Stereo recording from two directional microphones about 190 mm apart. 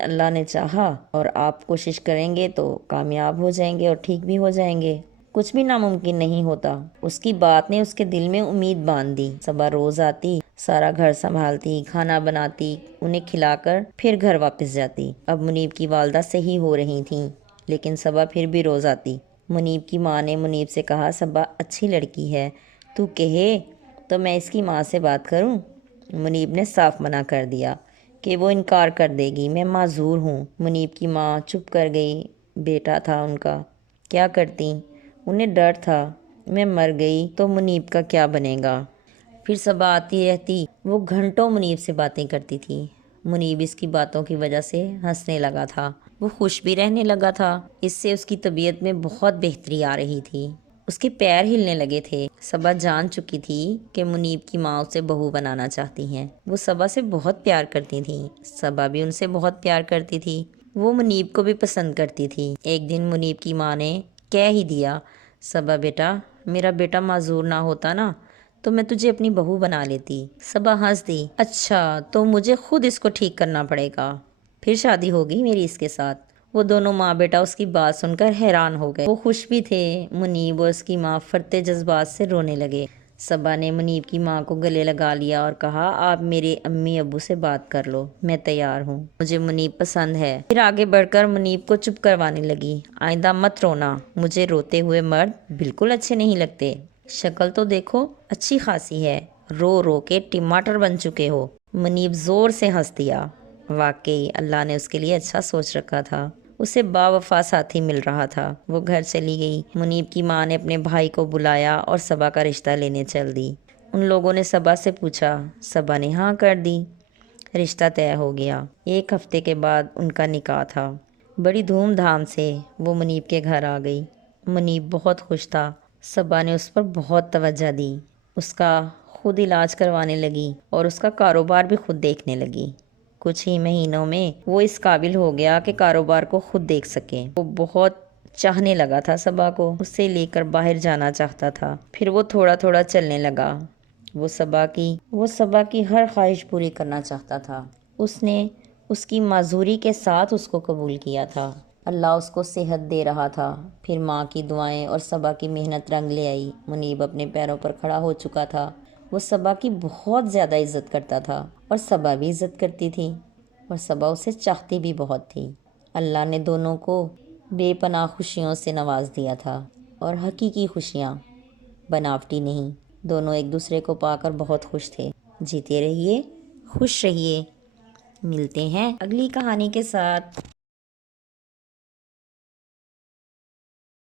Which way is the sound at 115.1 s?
55° right (ahead or behind).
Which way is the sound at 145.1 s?
40° right (ahead or behind).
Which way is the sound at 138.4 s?
50° right (ahead or behind).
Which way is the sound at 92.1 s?
50° right (ahead or behind).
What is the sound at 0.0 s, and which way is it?
Speech, 40° right (ahead or behind).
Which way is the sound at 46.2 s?
60° right (ahead or behind).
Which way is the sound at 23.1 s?
45° right (ahead or behind).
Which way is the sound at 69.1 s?
50° right (ahead or behind).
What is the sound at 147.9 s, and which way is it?
A woman's voice, 40° right (ahead or behind).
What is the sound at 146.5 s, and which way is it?
Speech, 20° right (ahead or behind).